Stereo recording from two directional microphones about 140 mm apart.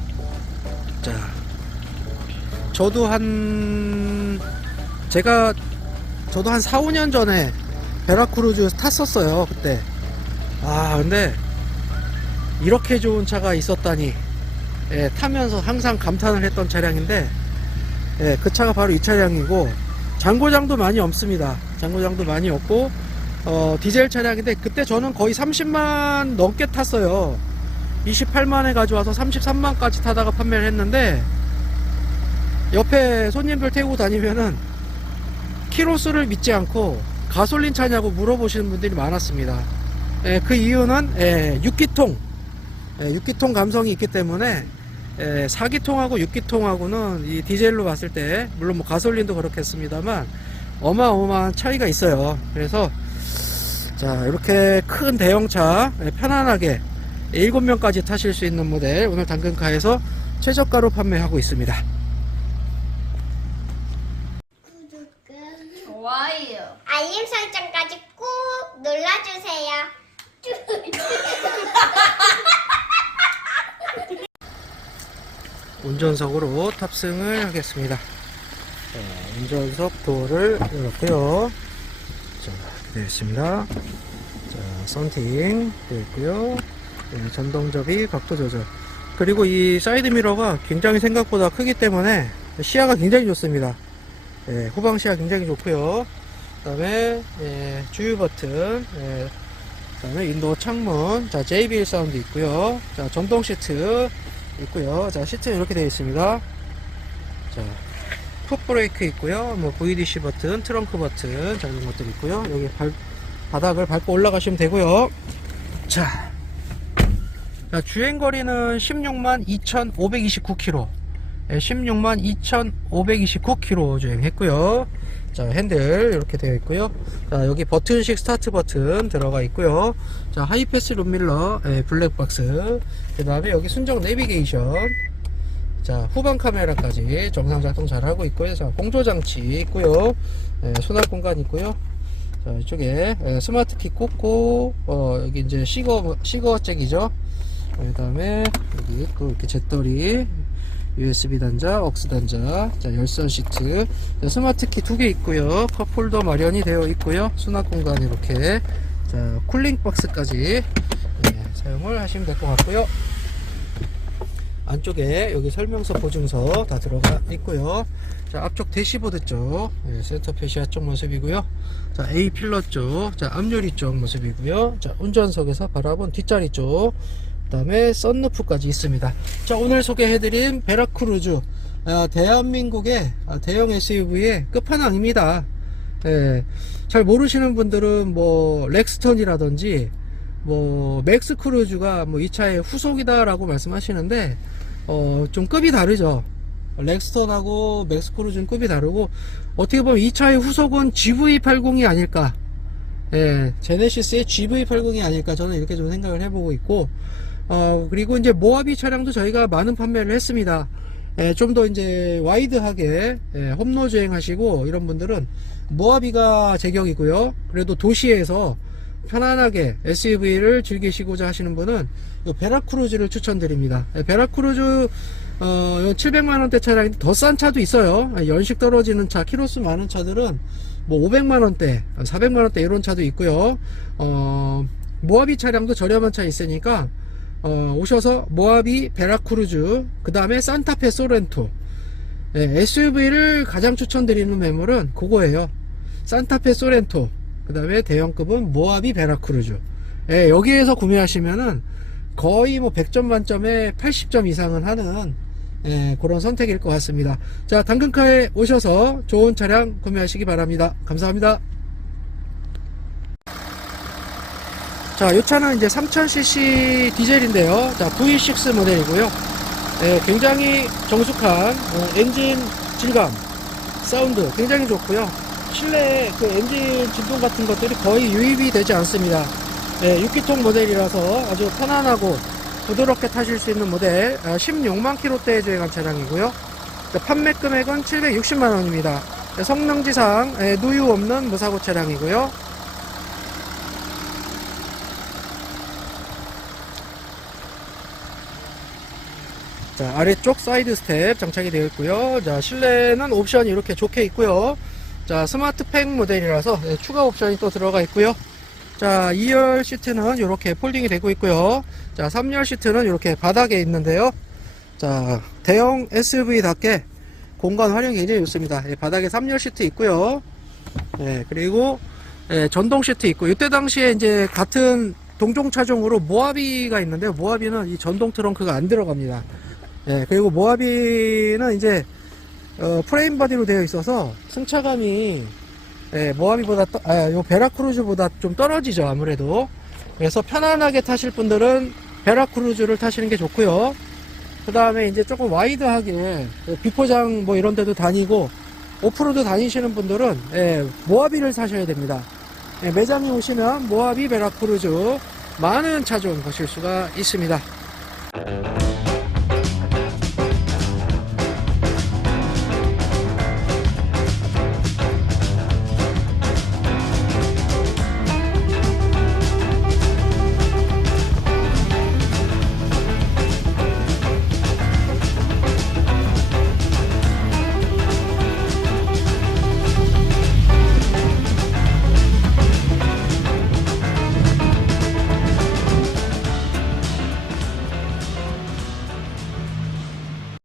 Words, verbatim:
자, 저도 한 제가 저도 한 사, 오 년 전에 베라크루즈 탔었어요. 그때. 아 근데 이렇게 좋은 차가 있었다니, 예, 타면서 항상 감탄을 했던 차량인데, 예, 그 차가 바로 이 차량이고, 잔고장도 많이 없습니다. 잔고장도 많이 없고, 어, 디젤 차량인데, 그때 저는 거의 삼십만 넘게 탔어요. 이십팔만에 가져와서 삼십삼만까지 타다가 판매를 했는데, 옆에 손님들 태우고 다니면은 키로수를 믿지 않고 가솔린 차냐고 물어보시는 분들이 많았습니다. 예, 그 이유는 예, 육 기통 예, 육 기통 감성이 있기 때문에, 예, 사 기통하고 육 기통하고는 이 디젤로 봤을 때, 물론 뭐 가솔린도 그렇겠습니다만 어마어마한 차이가 있어요. 그래서 자, 이렇게 큰 대형차 예, 편안하게 일곱 명까지 타실 수 있는 모델, 오늘 당근카에서 최저가로 판매하고 있습니다. 좋아요, 알림 설정까지 꾹 눌러주세요. 운전석으로 탑승을 하겠습니다. 자, 운전석 도어를 열었고요. 자, 이렇게 되어 있습니다. 자, 썬팅 되어 있고요. 네, 전동접이 각도 조절, 그리고 이 사이드 미러가 굉장히 생각보다 크기 때문에 시야가 굉장히 좋습니다. 예, 후방 시야 굉장히 좋고요. 그 다음에 예, 주유 버튼, 예, 그 다음에 인도어 창문, 자, 제이비엘 사운드 있고요. 자, 전동 시트 있고요. 자, 시트는 이렇게 되어 있습니다. 자, 풋브레이크 있고요. 뭐 브이디씨 버튼, 트렁크 버튼, 자, 이런 것들 있고요. 여기 발, 바닥을 밟고 올라가시면 되고요. 자, 자, 주행거리는 십육만 이천오백이십구 킬로미터, 예, 십육만 이천오백이십구 킬로미터 주행했고요. 자, 핸들 이렇게 되어 있고요. 자, 여기 버튼식 스타트 버튼 들어가 있고요. 자, 하이패스 룸밀러, 예, 블랙박스, 그 다음에 여기 순정 내비게이션, 자, 후방 카메라까지 정상 작동 잘 하고 있고요. 자, 공조장치 있고요. 예, 수납 공간 있고요. 자, 이쪽에 예, 스마트 키 꽂고, 어, 여기 이제 시거 시거 잭이죠. 그 다음에 여기 또 이렇게 잿더리, 유에스비 단자, 억스 단자, 자, 열선 시트, 자, 스마트 키 두 개 있고요. 컵홀더 마련이 되어 있고요. 수납 공간 이렇게, 자, 쿨링 박스까지, 네, 사용을 하시면 될 것 같고요. 안쪽에 여기 설명서 보증서 다 들어가 있고요. 자, 앞쪽 대시보드 쪽, 네, 센터 페시아 쪽 모습이고요. 자, A 필러 쪽, 자, 앞유리 쪽 모습이고요. 자, 운전석에서 바라본 뒷자리 쪽, 그 다음에 썬루프까지 있습니다. 자, 오늘 소개해드린 베라크루즈, 아, 대한민국의 아, 대형 에스유브이의 끝판왕입니다. 예, 잘 모르시는 분들은 뭐 렉스턴이라든지 뭐 맥스크루즈가 뭐 이 차의 후속이다 라고 말씀하시는데, 어, 좀 급이 다르죠. 렉스턴하고 맥스크루즈는 급이 다르고, 어떻게 보면 이 차의 후속은 지브이 팔십이 아닐까, 예, 제네시스의 지브이 팔십이 아닐까, 저는 이렇게 좀 생각을 해보고 있고, 어, 그리고 이제 모하비 차량도 저희가 많은 판매를 했습니다. 예, 좀 더 이제 와이드하게, 예, 험로 주행 하시고 이런 분들은 모하비가 제격이고요. 그래도 도시에서 편안하게 에스유브이를 즐기시고자 하시는 분은 이 베라크루즈를 추천드립니다. 예, 베라크루즈 어, 칠백만 원대 차량인데 더 싼 차도 있어요. 예, 연식 떨어지는 차, 키로수 많은 차들은 뭐 오백만 원대, 사백만 원대 이런 차도 있고요. 어, 모하비 차량도 저렴한 차 있으니까 어, 오셔서 모하비, 베라크루즈, 그 다음에 산타페 소렌토, 예, 에스유브이를 가장 추천드리는 매물은 그거예요. 산타페 소렌토, 그 다음에 대형급은 모하비, 베라크루즈. 예, 여기에서 구매하시면은 거의 뭐 백 점 만점에 팔십 점 이상은 하는, 예, 그런 선택일 것 같습니다. 자, 당근카에 오셔서 좋은 차량 구매하시기 바랍니다. 감사합니다. 자, 이 차는 이제 삼천 씨씨 디젤인데요. 자, 브이 식스 모델이고요. 예, 굉장히 정숙한 어, 엔진 질감, 사운드 굉장히 좋고요. 실내 그 엔진 진동 같은 것들이 거의 유입이 되지 않습니다. 예, 육 기통 모델이라서 아주 편안하고 부드럽게 타실 수 있는 모델, 아, 십육만 킬로미터에 주행한 차량이고요. 판매 금액은 칠백육십만 원입니다. 예, 성능지상 예, 누유 없는 무사고 차량이고요. 자, 아래쪽 사이드 스텝 장착이 되어 있고요. 자, 실내는 옵션이 이렇게 좋게 있고요. 자, 스마트팩 모델이라서 네, 추가 옵션이 또 들어가 있고요. 자, 이 열 시트는 이렇게 폴딩이 되고 있고요. 자, 삼 열 시트는 이렇게 바닥에 있는데요. 자, 대형 에스유브이답게 공간 활용이 굉장히 좋습니다. 예, 바닥에 삼 열 시트 있고요. 예, 그리고 예, 전동 시트 있고, 이때 당시에 이제 같은 동종 차종으로 모하비가 있는데요. 모하비는 이 전동 트렁크가 안 들어갑니다. 예, 그리고 모하비는 이제 어, 프레임 바디로 되어 있어서 승차감이 예, 모하비보다 떠, 아, 요 베라크루즈보다 좀 떨어지죠, 아무래도. 그래서 편안하게 타실 분들은 베라크루즈를 타시는 게 좋고요. 그 다음에 이제 조금 와이드하게 비포장 뭐 이런 데도 다니고 오프로드 다니시는 분들은 예, 모하비를 사셔야 됩니다. 예, 매장에 오시면 모하비, 베라크루즈 많은 차종 보실 수가 있습니다.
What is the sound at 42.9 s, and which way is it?
Speech, 30° left (ahead or behind).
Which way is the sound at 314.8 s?
30° left (ahead or behind).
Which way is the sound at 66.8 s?
Centre (ahead or behind).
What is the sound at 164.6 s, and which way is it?
Speech, 40° left (ahead or behind).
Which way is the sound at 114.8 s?
60° left (ahead or behind).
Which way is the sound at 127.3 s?
5° right (ahead or behind).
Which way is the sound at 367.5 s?
Centre (ahead or behind).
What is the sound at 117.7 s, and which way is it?
Speech, 10° left (ahead or behind).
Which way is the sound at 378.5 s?
Centre (ahead or behind).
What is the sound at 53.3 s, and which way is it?
Speech, 20° left (ahead or behind).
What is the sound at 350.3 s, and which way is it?
Speech, 15° left (ahead or behind).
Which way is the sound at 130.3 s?
40° left (ahead or behind).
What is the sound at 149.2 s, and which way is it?
Speech, 10° left (ahead or behind).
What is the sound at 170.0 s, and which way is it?
Speech, 45° left (ahead or behind).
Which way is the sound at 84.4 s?
20° left (ahead or behind).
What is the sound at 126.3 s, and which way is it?
Speech, 25° right (ahead or behind).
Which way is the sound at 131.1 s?
25° left (ahead or behind).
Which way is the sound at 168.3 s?
15° left (ahead or behind).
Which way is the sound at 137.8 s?
35° left (ahead or behind).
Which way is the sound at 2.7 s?
Centre (ahead or behind).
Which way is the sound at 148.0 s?
40° left (ahead or behind).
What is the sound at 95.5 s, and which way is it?
Speech, 5° left (ahead or behind).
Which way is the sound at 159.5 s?
15° left (ahead or behind).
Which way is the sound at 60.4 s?
25° left (ahead or behind).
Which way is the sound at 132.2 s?
40° left (ahead or behind).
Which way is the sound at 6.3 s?
25° left (ahead or behind).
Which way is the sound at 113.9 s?
40° left (ahead or behind).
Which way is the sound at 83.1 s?
10° left (ahead or behind).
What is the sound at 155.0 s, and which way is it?
Speech, 10° left (ahead or behind).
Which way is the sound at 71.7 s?
20° right (ahead or behind).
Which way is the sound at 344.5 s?
10° left (ahead or behind).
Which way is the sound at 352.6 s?
20° left (ahead or behind).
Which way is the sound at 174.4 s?
50° right (ahead or behind).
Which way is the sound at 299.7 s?
15° left (ahead or behind).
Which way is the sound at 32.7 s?
5° left (ahead or behind).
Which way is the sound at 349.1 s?
Centre (ahead or behind).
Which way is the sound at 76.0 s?
5° left (ahead or behind).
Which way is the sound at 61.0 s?
10° left (ahead or behind).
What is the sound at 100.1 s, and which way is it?
Speech, 10° left (ahead or behind).